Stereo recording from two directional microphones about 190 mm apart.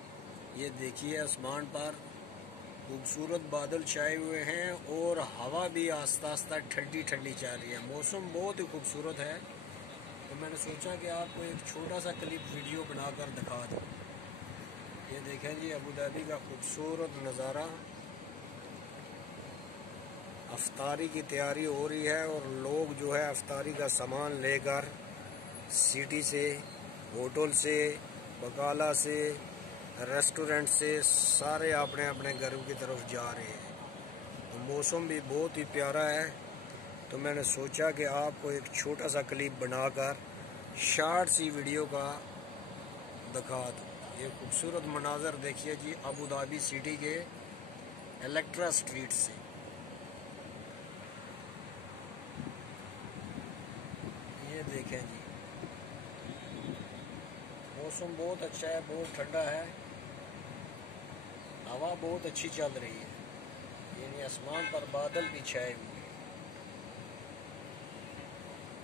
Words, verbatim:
ये देखिए आसमान पर खूबसूरत बादल छाए हुए हैं और हवा भी आस्ता आस्ता ठंडी ठंडी चल रही है। मौसम बहुत ही खूबसूरत है, तो मैंने सोचा कि आपको एक छोटा सा क्लिप वीडियो बनाकर दिखा दूँ। ये देखें जी अबू धाबी का खूबसूरत नज़ारा। अफ्तारी की तैयारी हो रही है और लोग जो है अफ्तारी का सामान लेकर सिटी से, होटल से, बकाला से, रेस्टोरेंट से सारे अपने अपने घरों की तरफ जा रहे हैं। तो मौसम भी बहुत ही प्यारा है, तो मैंने सोचा कि आपको एक छोटा सा क्लिप बनाकर शॉर्ट सी वीडियो का दिखा दूँ। ये खूबसूरत मनाजर देखिए जी अबू धाबी सिटी के इलेक्ट्रा स्ट्रीट से। ये देखें जी मौसम बहुत अच्छा है, बहुत ठंडा है, हवा बहुत अच्छी चल रही है, यानी आसमान पर बादल भी छाए हुए हैं।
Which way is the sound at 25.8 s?
15° right (ahead or behind).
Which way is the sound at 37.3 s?
10° right (ahead or behind).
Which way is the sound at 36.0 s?
10° right (ahead or behind).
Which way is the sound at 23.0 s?
10° right (ahead or behind).